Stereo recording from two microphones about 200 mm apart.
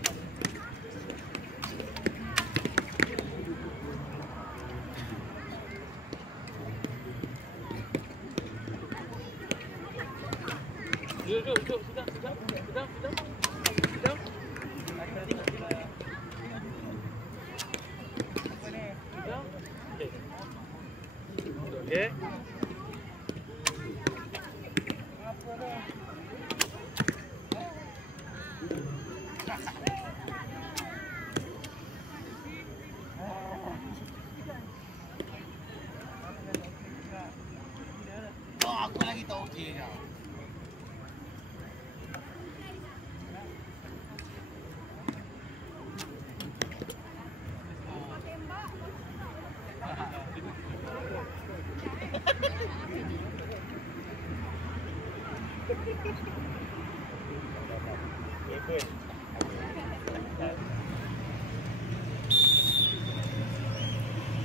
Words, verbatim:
Duduk, duduk, sedang, sedang, sedang, sedang, sedang. Sedang. Okey. Oh, aku lagi tak okey kau. Good.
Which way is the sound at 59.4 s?
55° right (ahead or behind).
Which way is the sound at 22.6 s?
25° right (ahead or behind).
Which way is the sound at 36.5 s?
50° right (ahead or behind).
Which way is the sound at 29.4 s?
5° right (ahead or behind).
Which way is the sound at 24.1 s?
60° right (ahead or behind).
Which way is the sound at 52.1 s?
35° left (ahead or behind).